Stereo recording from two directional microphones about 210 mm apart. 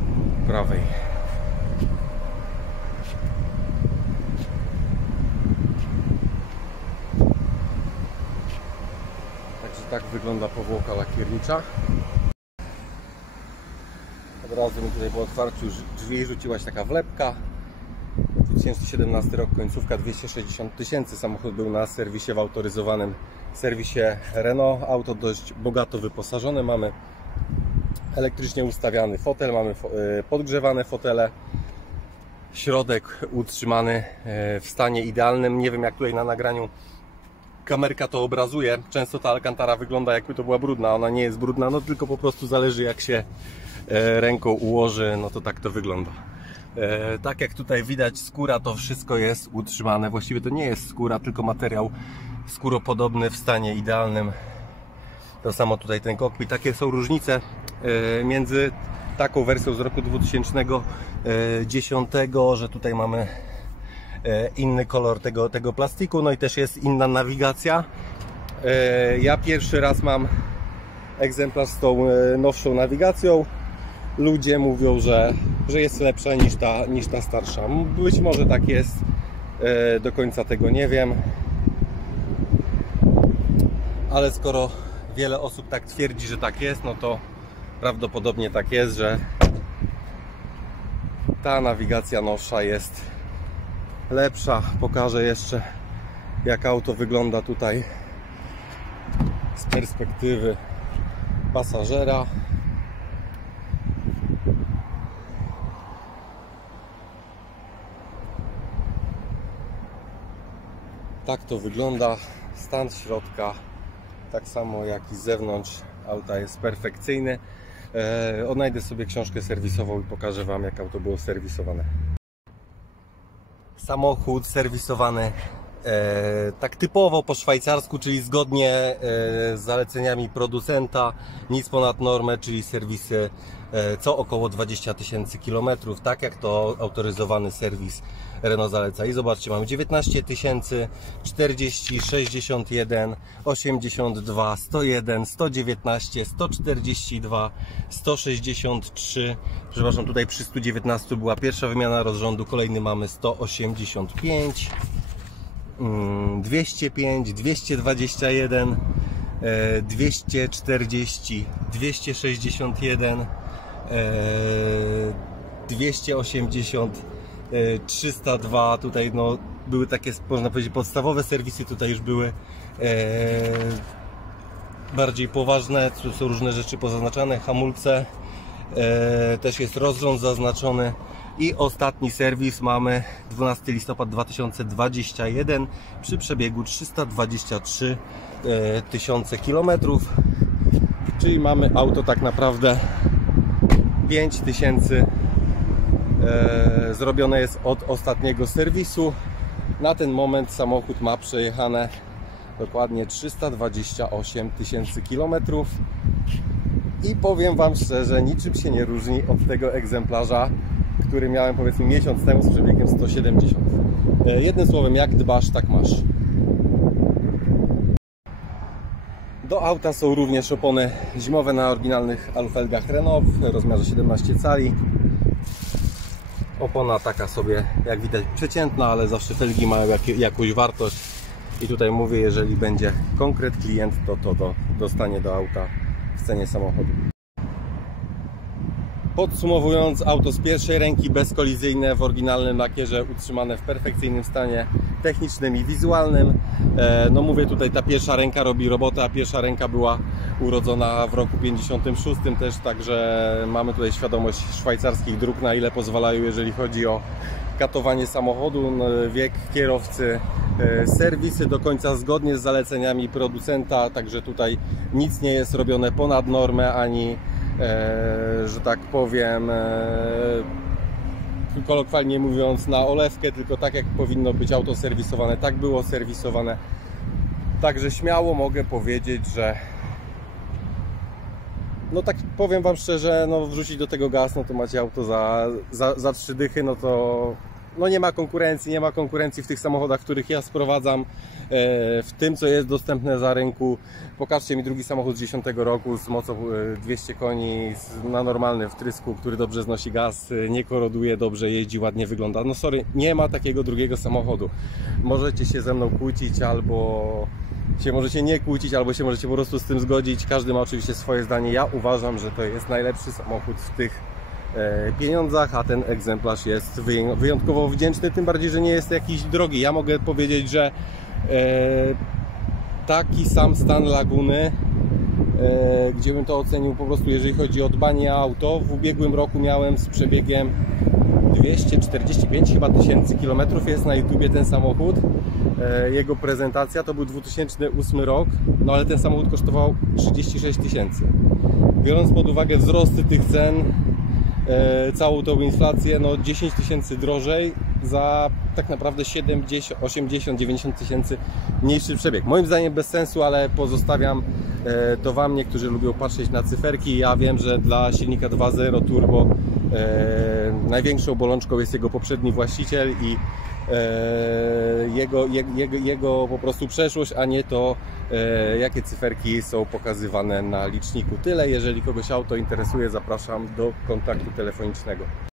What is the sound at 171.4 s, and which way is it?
Speech, 30° left (ahead or behind).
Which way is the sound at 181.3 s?
5° left (ahead or behind).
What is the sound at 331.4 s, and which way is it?
Speech, 25° left (ahead or behind).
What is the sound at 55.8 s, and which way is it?
Speech, 5° left (ahead or behind).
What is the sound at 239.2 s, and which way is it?
Speech, 20° left (ahead or behind).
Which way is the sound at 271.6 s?
25° left (ahead or behind).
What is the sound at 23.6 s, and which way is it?
Speech, 10° left (ahead or behind).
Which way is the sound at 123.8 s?
15° left (ahead or behind).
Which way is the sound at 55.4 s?
10° right (ahead or behind).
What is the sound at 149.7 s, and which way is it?
Speech, 15° left (ahead or behind).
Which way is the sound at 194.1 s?
5° left (ahead or behind).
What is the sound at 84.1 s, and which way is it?
Speech, 20° left (ahead or behind).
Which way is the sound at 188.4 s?
25° left (ahead or behind).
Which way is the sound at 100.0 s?
30° left (ahead or behind).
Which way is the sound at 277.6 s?
10° left (ahead or behind).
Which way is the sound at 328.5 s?
25° left (ahead or behind).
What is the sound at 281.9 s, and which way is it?
Speech, 15° left (ahead or behind).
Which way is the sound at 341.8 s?
30° left (ahead or behind).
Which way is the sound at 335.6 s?
20° left (ahead or behind).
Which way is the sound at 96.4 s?
15° left (ahead or behind).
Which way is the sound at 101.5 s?
20° left (ahead or behind).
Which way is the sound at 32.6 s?
10° left (ahead or behind).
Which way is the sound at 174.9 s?
25° left (ahead or behind).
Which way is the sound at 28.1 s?
20° left (ahead or behind).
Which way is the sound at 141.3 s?
25° left (ahead or behind).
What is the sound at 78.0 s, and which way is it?
Speech, 10° left (ahead or behind).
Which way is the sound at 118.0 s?
5° left (ahead or behind).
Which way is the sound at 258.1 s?
15° left (ahead or behind).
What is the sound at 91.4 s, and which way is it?
Speech, 10° left (ahead or behind).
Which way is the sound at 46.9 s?
5° left (ahead or behind).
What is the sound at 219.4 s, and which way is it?
A man's voice, 10° left (ahead or behind).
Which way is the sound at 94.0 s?
15° left (ahead or behind).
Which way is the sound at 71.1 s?
15° left (ahead or behind).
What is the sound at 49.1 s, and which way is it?
Speech, 15° left (ahead or behind).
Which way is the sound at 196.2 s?
5° left (ahead or behind).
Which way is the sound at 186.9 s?
15° left (ahead or behind).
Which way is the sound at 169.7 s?
10° left (ahead or behind).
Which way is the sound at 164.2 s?
30° left (ahead or behind).